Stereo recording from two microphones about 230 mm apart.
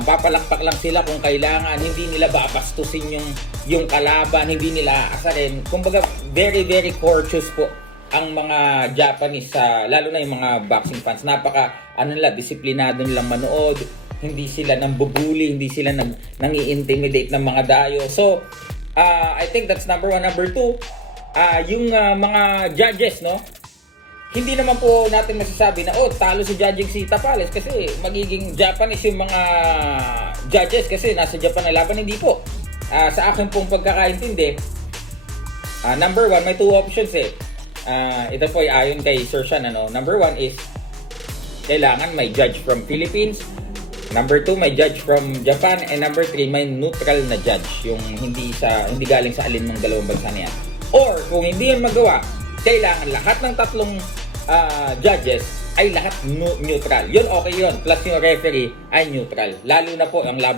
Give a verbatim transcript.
Papalakpak lang sila kung kailangan, hindi nila babastusin yung, yung kalaban, hindi nila aasarin. Kumbaga, very, very courteous po ang mga Japanese, uh, lalo na yung mga boxing fans. Napaka, ano nila, disiplinado nilang manood, hindi sila nambubuli, hindi sila nang, nang-i-intimidate ng mga dayo. So, uh, I think that's number one. Number two, uh, yung uh, mga judges, no? Hindi naman po natin masasabi na, oh, talo si judging si Tapales kasi magiging Japanese yung mga judges kasi nasa Japan na laban. Hindi po. Uh, sa akin pong pagkakaintindi, uh, number one, may two options eh. Uh, ito po ay ayon kay Sir Sean, ano? Number one is, kailangan may judge from Philippines. Number two, may judge from Japan. And number three, may neutral na judge. Yung hindi sa hindi galing sa alin ng dalawang bansa na yan. Or, kung hindi yan magawa, kailangan lahat ng tatlong Uh, judges ay lahat neutral. Yun, okay yun. Plus yung referee ay neutral. Lalo na po ang laban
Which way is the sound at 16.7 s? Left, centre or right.
Centre.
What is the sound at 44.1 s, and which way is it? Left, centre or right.
Speech, left.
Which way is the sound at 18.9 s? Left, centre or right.
Left.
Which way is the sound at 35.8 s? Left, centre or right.
Left.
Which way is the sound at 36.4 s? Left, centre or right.
Left.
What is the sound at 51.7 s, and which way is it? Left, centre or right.
Speech, left.